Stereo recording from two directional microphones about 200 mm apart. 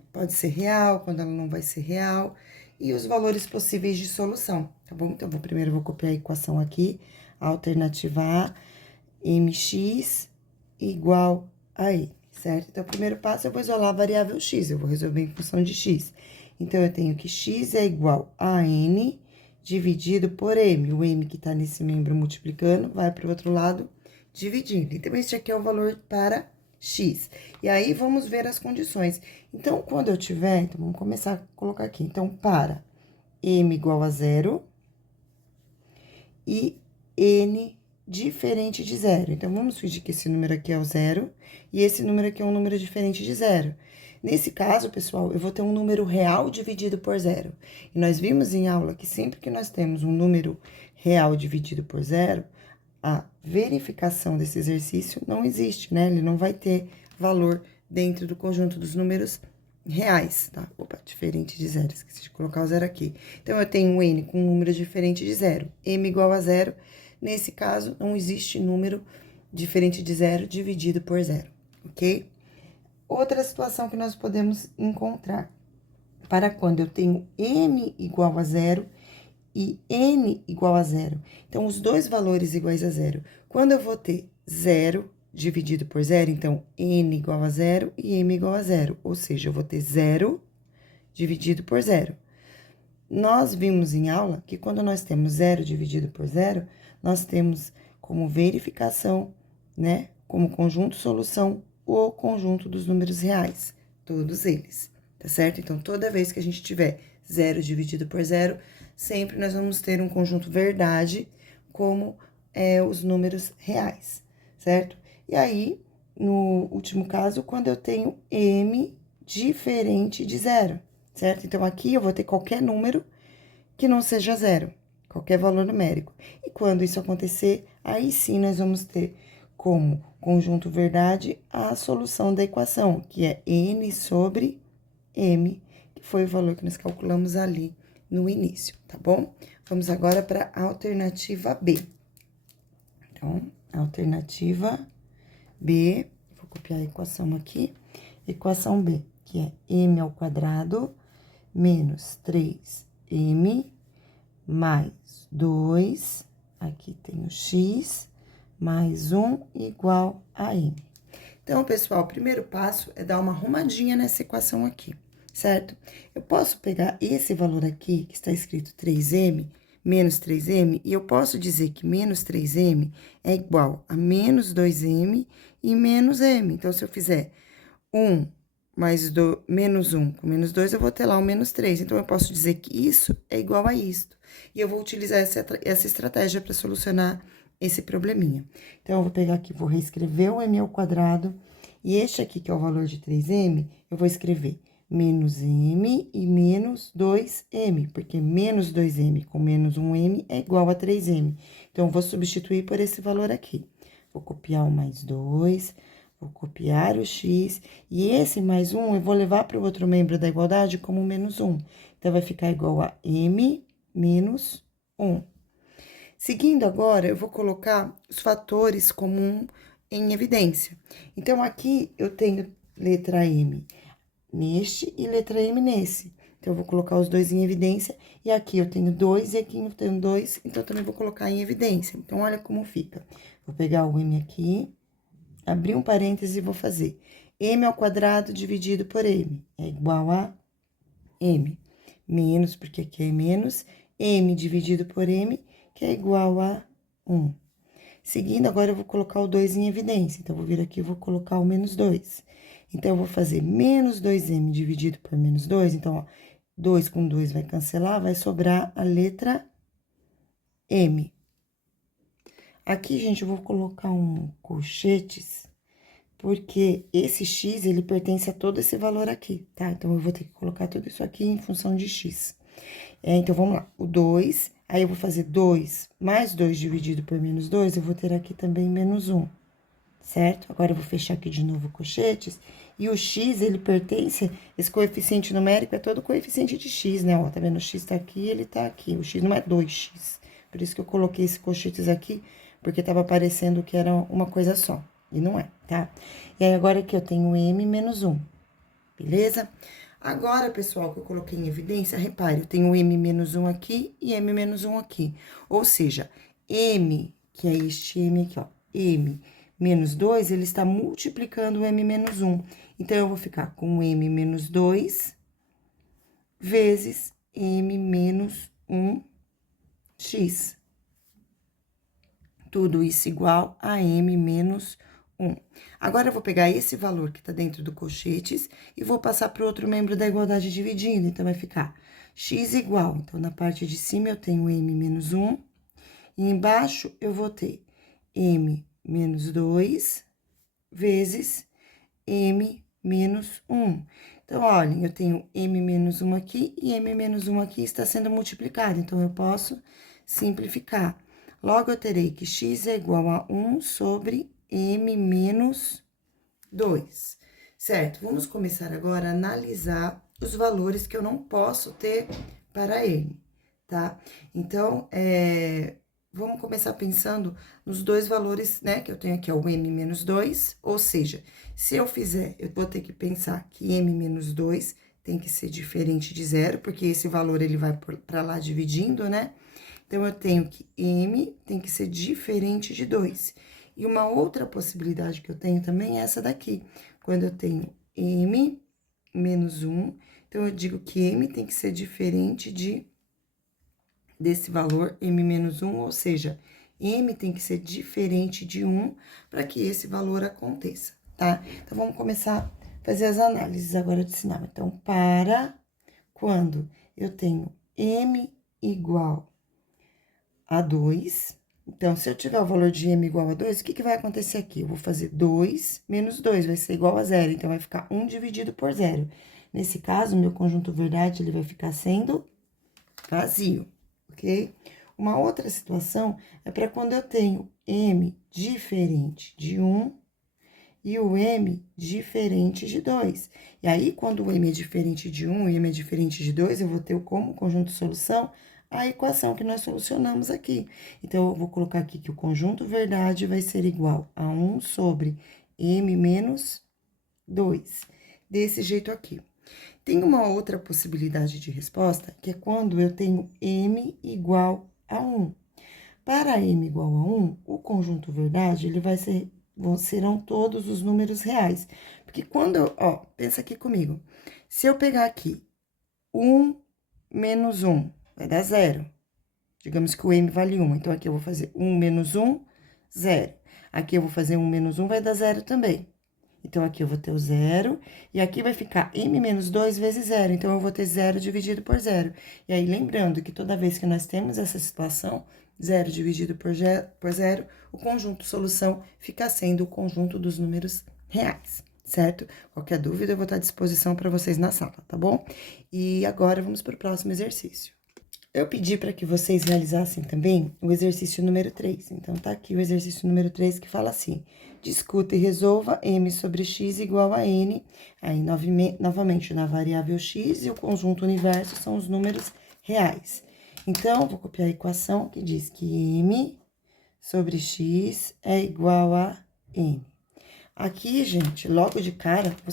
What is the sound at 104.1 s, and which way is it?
Speech, 50° left (ahead or behind).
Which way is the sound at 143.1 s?
40° left (ahead or behind).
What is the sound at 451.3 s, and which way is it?
Speech, 50° left (ahead or behind).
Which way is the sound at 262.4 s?
45° left (ahead or behind).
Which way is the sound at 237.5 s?
35° left (ahead or behind).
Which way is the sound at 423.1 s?
50° left (ahead or behind).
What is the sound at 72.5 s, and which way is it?
A woman's voice, 30° left (ahead or behind).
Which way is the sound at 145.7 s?
40° left (ahead or behind).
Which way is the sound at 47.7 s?
35° left (ahead or behind).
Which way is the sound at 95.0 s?
35° left (ahead or behind).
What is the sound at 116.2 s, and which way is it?
Speech, 25° left (ahead or behind).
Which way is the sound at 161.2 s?
50° left (ahead or behind).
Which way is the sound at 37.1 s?
30° left (ahead or behind).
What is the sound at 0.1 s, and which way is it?
Speech, 50° left (ahead or behind).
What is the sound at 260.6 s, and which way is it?
Speech, 40° left (ahead or behind).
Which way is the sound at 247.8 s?
40° left (ahead or behind).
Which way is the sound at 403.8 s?
30° left (ahead or behind).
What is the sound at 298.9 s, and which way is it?
Speech, 45° left (ahead or behind).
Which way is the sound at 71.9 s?
45° left (ahead or behind).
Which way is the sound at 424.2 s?
40° left (ahead or behind).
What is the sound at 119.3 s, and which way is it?
Speech, 30° left (ahead or behind).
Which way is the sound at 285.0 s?
40° left (ahead or behind).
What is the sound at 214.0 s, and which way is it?
Speech, 30° left (ahead or behind).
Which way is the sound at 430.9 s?
40° left (ahead or behind).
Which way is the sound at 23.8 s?
55° left (ahead or behind).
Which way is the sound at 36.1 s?
30° left (ahead or behind).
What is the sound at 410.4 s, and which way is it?
Speech, 35° left (ahead or behind).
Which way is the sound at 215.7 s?
40° left (ahead or behind).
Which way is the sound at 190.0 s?
20° left (ahead or behind).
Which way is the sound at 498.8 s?
35° left (ahead or behind).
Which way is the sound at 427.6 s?
35° left (ahead or behind).